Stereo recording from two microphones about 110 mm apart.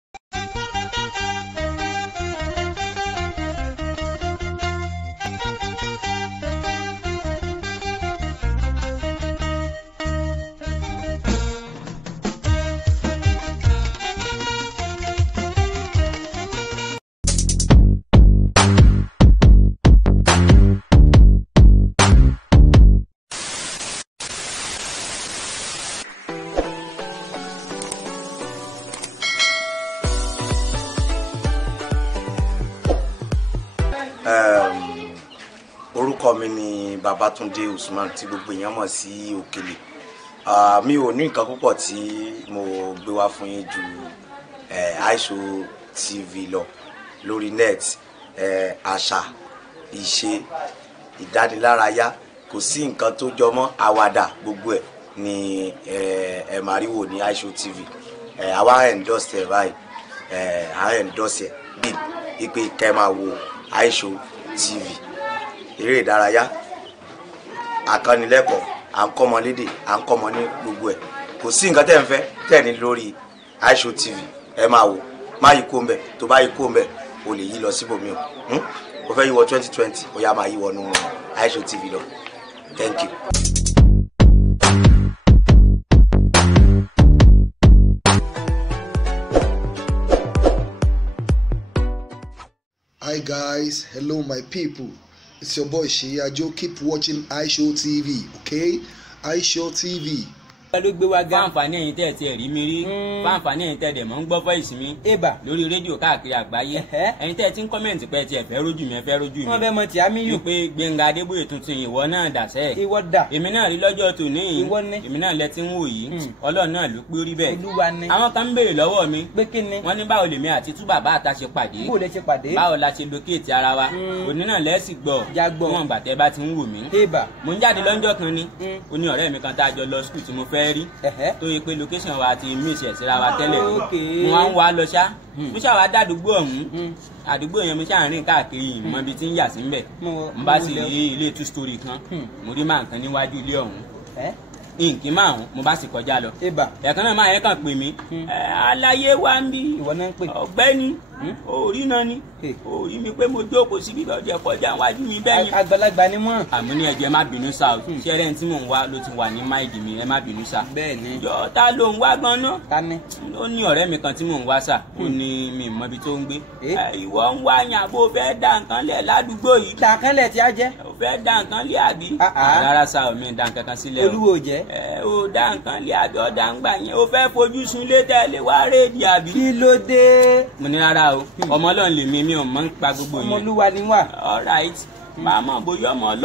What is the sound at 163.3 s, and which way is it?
Speech, 45° left (ahead or behind).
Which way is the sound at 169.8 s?
60° left (ahead or behind).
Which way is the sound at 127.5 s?
45° left (ahead or behind).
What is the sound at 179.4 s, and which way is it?
Speech, 65° left (ahead or behind).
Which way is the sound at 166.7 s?
40° left (ahead or behind).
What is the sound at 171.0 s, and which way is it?
Speech, 40° left (ahead or behind).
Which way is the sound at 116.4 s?
45° left (ahead or behind).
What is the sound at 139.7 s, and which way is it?
A man's voice, 50° left (ahead or behind).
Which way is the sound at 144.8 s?
45° left (ahead or behind).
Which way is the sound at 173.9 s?
55° left (ahead or behind).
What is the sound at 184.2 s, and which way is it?
Speech, 40° left (ahead or behind).